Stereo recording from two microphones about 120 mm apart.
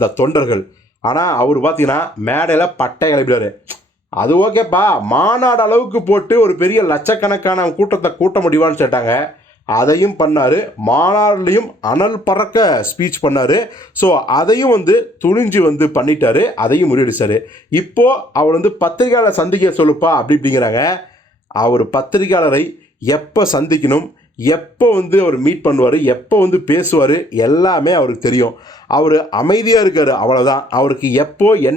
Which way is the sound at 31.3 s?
20° left (ahead or behind).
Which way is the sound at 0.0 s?
25° left (ahead or behind).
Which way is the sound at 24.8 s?
20° left (ahead or behind).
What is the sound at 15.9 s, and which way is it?
Speech, 20° left (ahead or behind).